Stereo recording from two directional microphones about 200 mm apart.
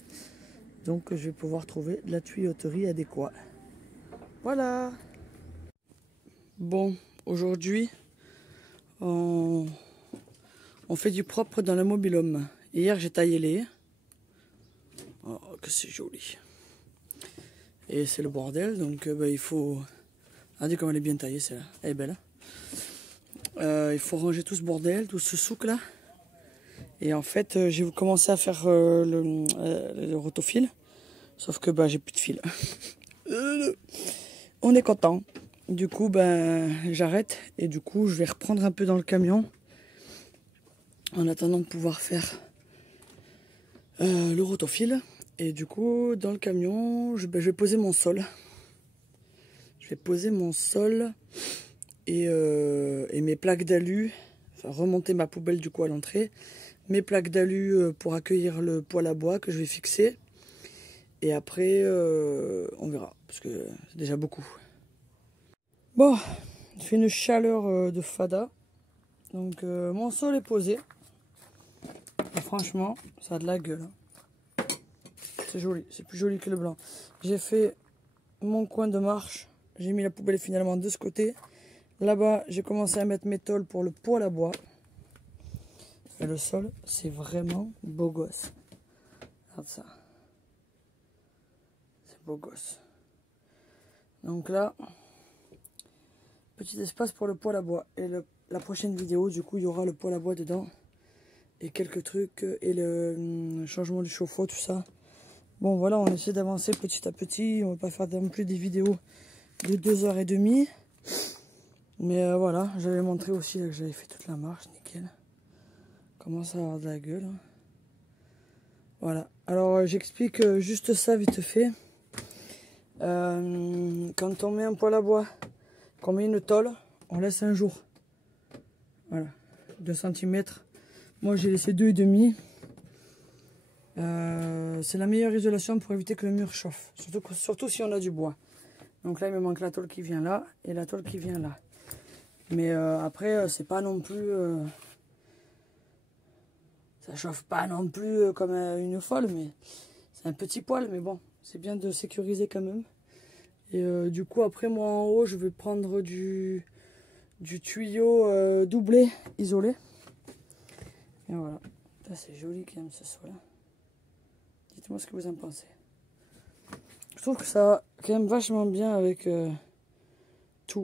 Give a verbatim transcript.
Donc je vais pouvoir trouver la tuyauterie adéquate. Voilà. Bon, aujourd'hui, on... on fait du propre dans le mobil-home. Hier, j'ai taillé les. Oh, que c'est joli. Et c'est le bordel, donc euh, bah, il faut... Regardez comme elle est bien taillée, celle-là. Elle est belle. Euh, il faut ranger tout ce bordel, tout ce souk là. Et en fait, euh, j'ai commencé à faire euh, le, euh, le rotofil. Sauf que bah, j'ai plus de fil. On est content. Du coup, ben, j'arrête. Et du coup, je vais reprendre un peu dans le camion. En attendant de pouvoir faire euh, le rotofil. Et du coup, dans le camion, je, ben, je vais poser mon sol. Je vais poser mon sol et, euh, et mes plaques d'alu. Enfin, remonter ma poubelle du coup à l'entrée. Mes plaques d'alu pour accueillir le poêle à bois que je vais fixer. Et après, euh, on verra. Parce que c'est déjà beaucoup. Bon, il fait une chaleur de fada. Donc, euh, mon sol est posé. Et franchement, ça a de la gueule. C'est joli, c'est plus joli que le blanc. J'ai fait mon coin de marche. J'ai mis la poubelle finalement de ce côté. Là-bas, j'ai commencé à mettre mes tôles pour le poêle à bois. Et le sol, c'est vraiment beau gosse. Regarde ça. C'est beau gosse. Donc là, petit espace pour le poêle à bois. Et le, la prochaine vidéo, du coup, il y aura le poêle à bois dedans. Et quelques trucs. Et le hum, changement du chauffe-eau, tout ça. Bon, voilà, on essaie d'avancer petit à petit. On ne va pas faire non plus des vidéos de deux heures et demie. Mais euh, voilà, j'avais montré aussi là, que j'avais fait toute la marche, nickel. Comment ça avoir de la gueule. Hein. Voilà, alors euh, j'explique euh, juste ça vite fait. Euh, quand on met un poêle à bois, qu'on met une tôle, on laisse un jour. Voilà, deux centimètres. Moi j'ai laissé deux et demi. Euh, c'est la meilleure isolation pour éviter que le mur chauffe. Surtout, surtout si on a du bois. Donc là il me manque la tôle qui vient là et la tôle qui vient là. Mais euh, après euh, c'est pas non plus... Euh, ça chauffe pas non plus euh, comme euh, une folle, mais c'est un petit poêle. Mais bon, c'est bien de sécuriser quand même. Et euh, du coup après moi en haut je vais prendre du, du tuyau euh, doublé, isolé. Et voilà. C'est joli quand même ce sol. Dites-moi ce que vous en pensez. Je trouve que ça va quand même vachement bien avec euh, tout.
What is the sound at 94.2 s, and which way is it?
Speech, 5° left (ahead or behind).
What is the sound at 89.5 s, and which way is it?
Speech, 5° left (ahead or behind).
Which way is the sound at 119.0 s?
Centre (ahead or behind).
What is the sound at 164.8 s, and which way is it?
Speech, 5° right (ahead or behind).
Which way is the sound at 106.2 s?
5° left (ahead or behind).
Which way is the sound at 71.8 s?
25° left (ahead or behind).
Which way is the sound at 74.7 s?
55° left (ahead or behind).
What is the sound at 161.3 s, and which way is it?
Speech, centre (ahead or behind).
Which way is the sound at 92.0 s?
5° left (ahead or behind).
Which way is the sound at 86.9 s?
5° left (ahead or behind).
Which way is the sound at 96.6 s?
5° left (ahead or behind).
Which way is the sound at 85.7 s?
Centre (ahead or behind).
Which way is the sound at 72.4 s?
10° left (ahead or behind).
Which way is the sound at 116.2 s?
Centre (ahead or behind).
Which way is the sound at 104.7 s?
10° left (ahead or behind).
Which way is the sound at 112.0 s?
5° left (ahead or behind).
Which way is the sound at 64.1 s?
15° left (ahead or behind).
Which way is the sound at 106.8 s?
10° left (ahead or behind).